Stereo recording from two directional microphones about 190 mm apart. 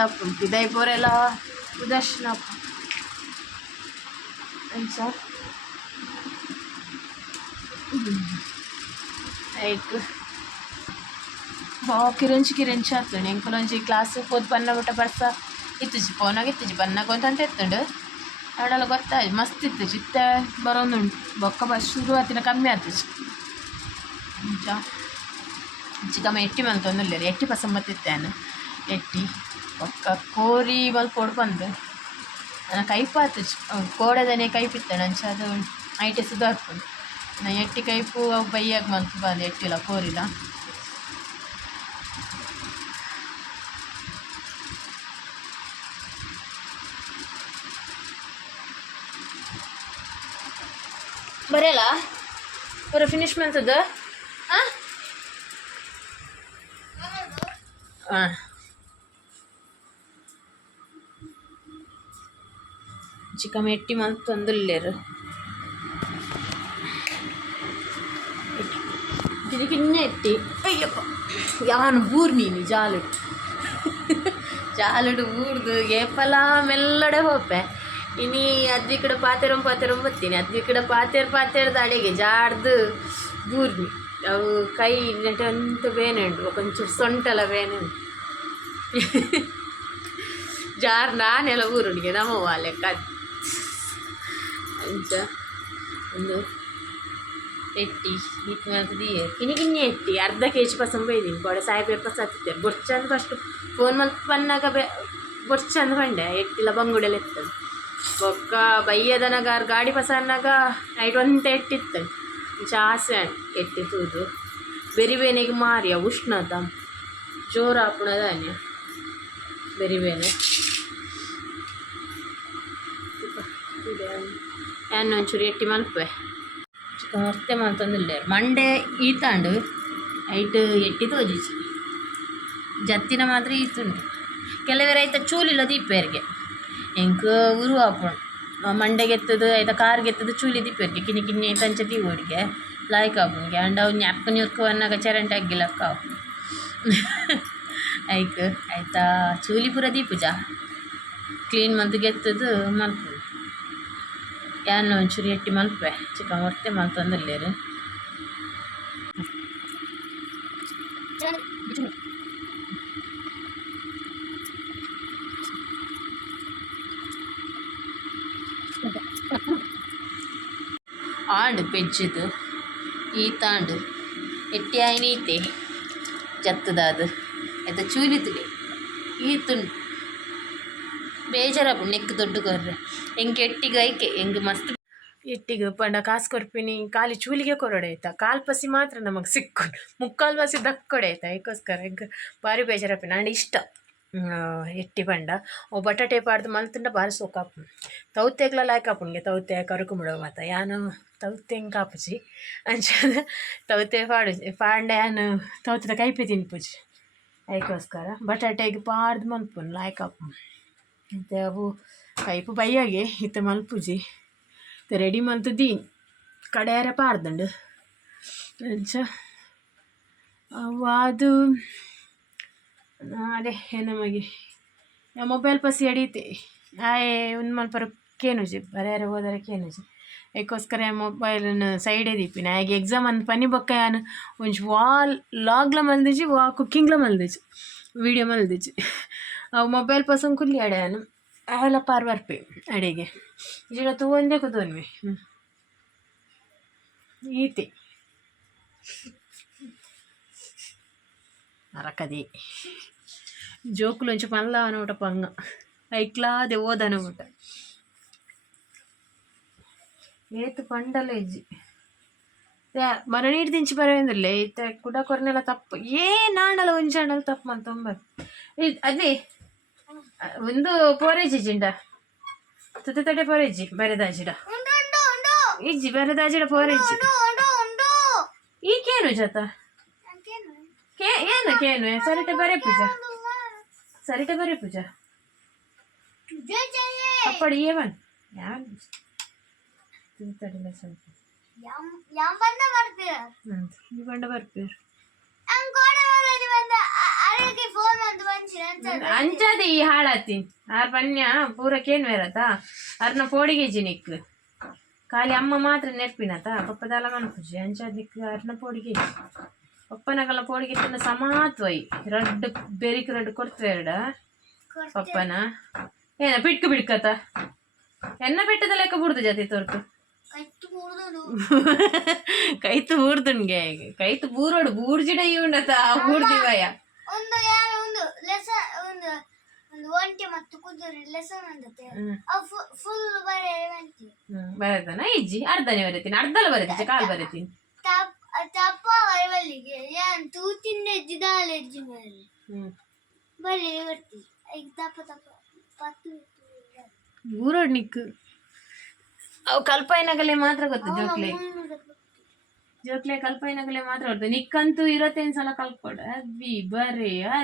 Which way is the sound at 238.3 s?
10° left (ahead or behind).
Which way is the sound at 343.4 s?
15° left (ahead or behind).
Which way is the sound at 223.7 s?
15° right (ahead or behind).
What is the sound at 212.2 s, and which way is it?
Speech, 15° left (ahead or behind).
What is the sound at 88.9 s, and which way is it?
A woman's voice, centre (ahead or behind).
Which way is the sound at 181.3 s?
Centre (ahead or behind).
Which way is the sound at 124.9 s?
10° left (ahead or behind).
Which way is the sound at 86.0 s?
5° right (ahead or behind).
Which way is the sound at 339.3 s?
20° left (ahead or behind).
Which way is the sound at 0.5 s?
Centre (ahead or behind).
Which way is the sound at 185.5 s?
10° left (ahead or behind).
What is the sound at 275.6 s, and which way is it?
A woman's voice, 10° right (ahead or behind).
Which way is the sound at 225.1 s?
20° right (ahead or behind).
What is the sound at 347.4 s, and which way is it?
A woman's voice, 5° left (ahead or behind).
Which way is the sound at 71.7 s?
Centre (ahead or behind).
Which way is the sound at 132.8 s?
5° right (ahead or behind).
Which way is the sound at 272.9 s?
5° right (ahead or behind).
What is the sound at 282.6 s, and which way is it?
Speech, 20° right (ahead or behind).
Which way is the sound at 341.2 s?
20° left (ahead or behind).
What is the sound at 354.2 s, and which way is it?
A woman's voice, 10° left (ahead or behind).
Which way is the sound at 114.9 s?
10° left (ahead or behind).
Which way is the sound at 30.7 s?
5° left (ahead or behind).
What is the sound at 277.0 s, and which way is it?
Child singing, 20° left (ahead or behind).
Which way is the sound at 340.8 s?
35° left (ahead or behind).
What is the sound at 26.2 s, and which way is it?
Speech, 5° right (ahead or behind).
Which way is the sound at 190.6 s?
10° left (ahead or behind).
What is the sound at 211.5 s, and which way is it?
Speech, centre (ahead or behind).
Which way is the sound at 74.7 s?
Centre (ahead or behind).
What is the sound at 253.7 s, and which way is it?
Speech, 10° left (ahead or behind).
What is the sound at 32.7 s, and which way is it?
Speech, 5° left (ahead or behind).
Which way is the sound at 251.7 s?
5° left (ahead or behind).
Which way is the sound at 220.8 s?
10° left (ahead or behind).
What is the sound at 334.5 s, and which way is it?
A woman's voice, 10° right (ahead or behind).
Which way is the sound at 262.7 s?
15° left (ahead or behind).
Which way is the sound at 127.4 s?
5° left (ahead or behind).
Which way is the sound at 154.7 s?
5° left (ahead or behind).